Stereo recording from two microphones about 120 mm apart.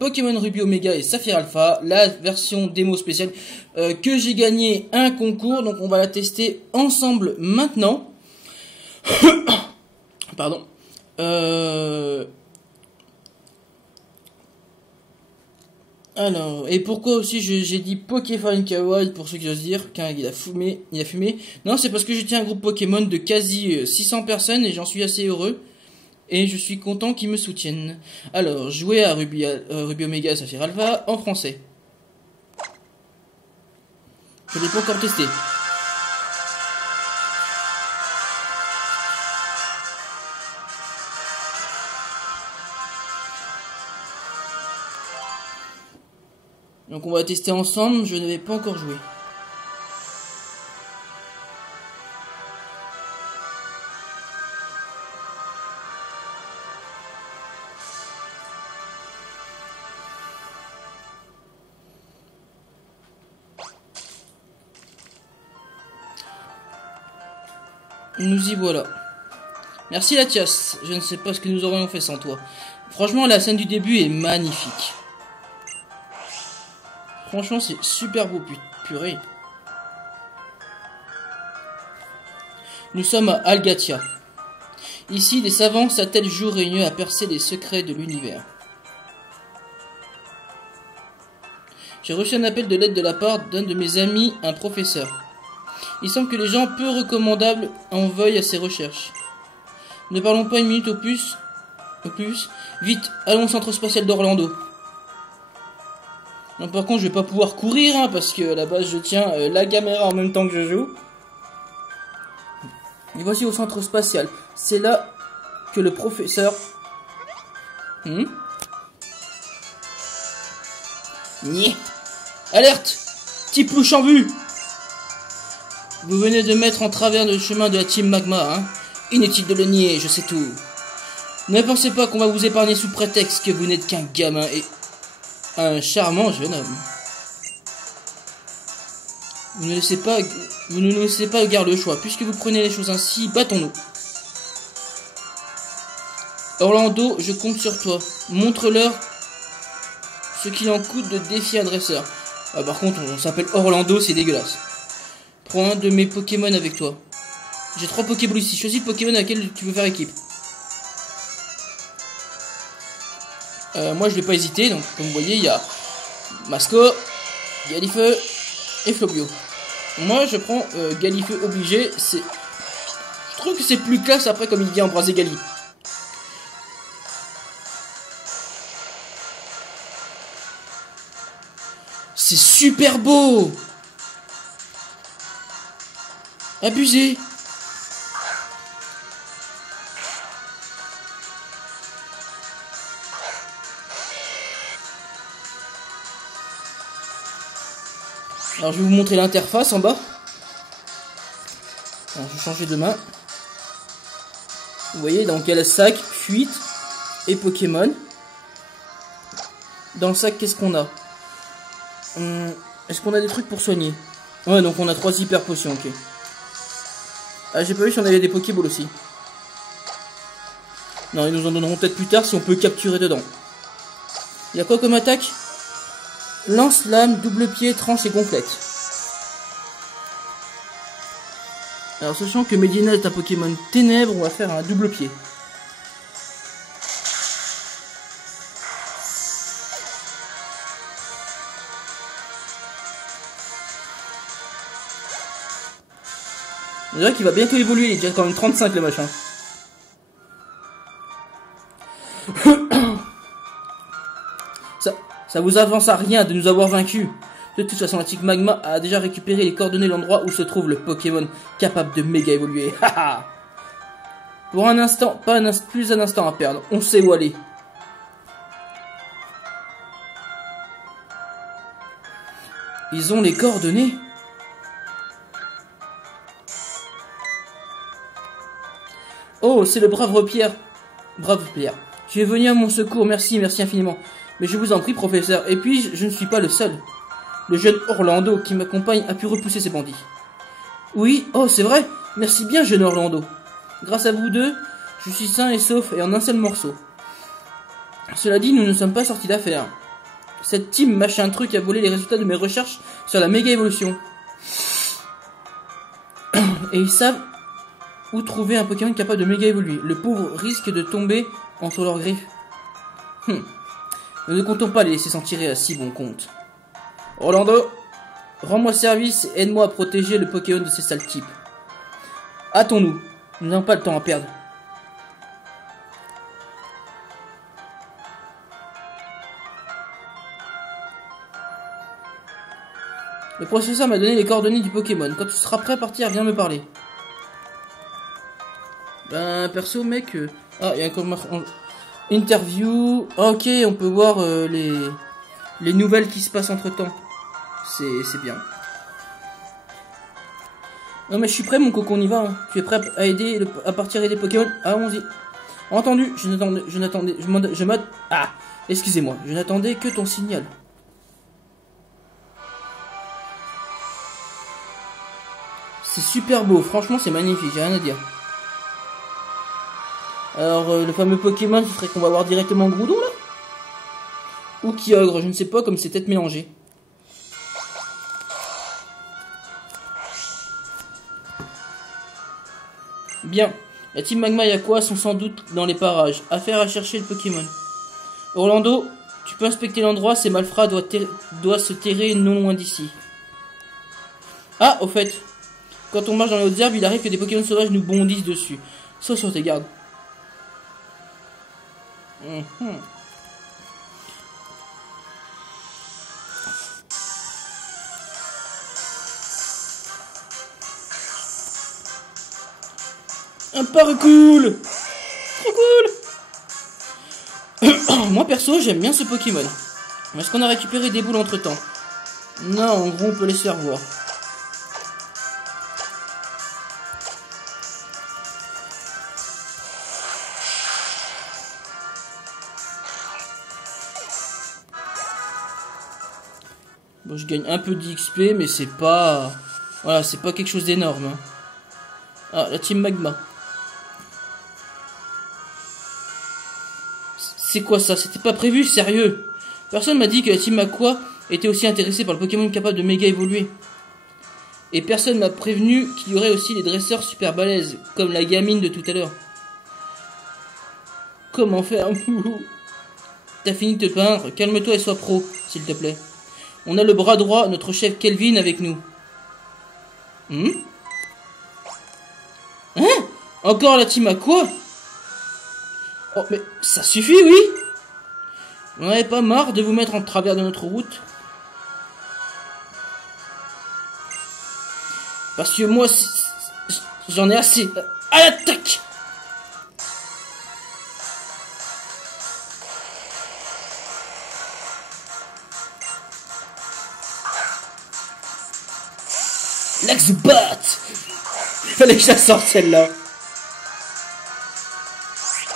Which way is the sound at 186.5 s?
5° right (ahead or behind).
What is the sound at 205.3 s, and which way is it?
Speech, 45° right (ahead or behind).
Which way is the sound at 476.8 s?
10° right (ahead or behind).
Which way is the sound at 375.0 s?
10° left (ahead or behind).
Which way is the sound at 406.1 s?
55° right (ahead or behind).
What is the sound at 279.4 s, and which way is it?
Speech, 10° left (ahead or behind).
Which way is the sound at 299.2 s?
10° left (ahead or behind).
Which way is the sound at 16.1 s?
5° right (ahead or behind).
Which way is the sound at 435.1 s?
30° right (ahead or behind).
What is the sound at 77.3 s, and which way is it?
Speech, 10° right (ahead or behind).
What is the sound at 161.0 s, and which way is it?
Music, 50° right (ahead or behind).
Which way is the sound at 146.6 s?
5° left (ahead or behind).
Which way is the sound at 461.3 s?
10° right (ahead or behind).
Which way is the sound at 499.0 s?
60° right (ahead or behind).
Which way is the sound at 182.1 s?
Centre (ahead or behind).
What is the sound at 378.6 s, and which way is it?
Music, 40° right (ahead or behind).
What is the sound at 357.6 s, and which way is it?
Speech, 20° left (ahead or behind).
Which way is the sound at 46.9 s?
5° right (ahead or behind).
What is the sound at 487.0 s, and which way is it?
Speech, 5° right (ahead or behind).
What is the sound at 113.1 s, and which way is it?
Speech, 20° left (ahead or behind).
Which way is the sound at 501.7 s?
5° right (ahead or behind).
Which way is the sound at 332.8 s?
20° right (ahead or behind).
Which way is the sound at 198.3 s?
55° right (ahead or behind).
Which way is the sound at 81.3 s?
25° right (ahead or behind).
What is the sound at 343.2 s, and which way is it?
Mantra, 25° left (ahead or behind).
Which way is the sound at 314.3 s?
10° left (ahead or behind).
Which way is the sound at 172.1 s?
45° right (ahead or behind).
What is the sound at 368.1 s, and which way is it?
Music, 40° right (ahead or behind).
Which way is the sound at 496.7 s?
30° right (ahead or behind).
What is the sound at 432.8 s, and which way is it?
Music, 55° right (ahead or behind).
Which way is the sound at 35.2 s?
45° right (ahead or behind).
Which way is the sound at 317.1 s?
15° left (ahead or behind).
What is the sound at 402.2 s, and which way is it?
Speech, 10° right (ahead or behind).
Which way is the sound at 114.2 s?
20° right (ahead or behind).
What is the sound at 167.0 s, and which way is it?
Music, 45° right (ahead or behind).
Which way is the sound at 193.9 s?
45° right (ahead or behind).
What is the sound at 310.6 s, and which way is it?
Speech, 10° left (ahead or behind).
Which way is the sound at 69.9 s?
5° right (ahead or behind).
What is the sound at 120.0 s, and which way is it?
Music, 55° right (ahead or behind).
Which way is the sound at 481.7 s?
50° right (ahead or behind).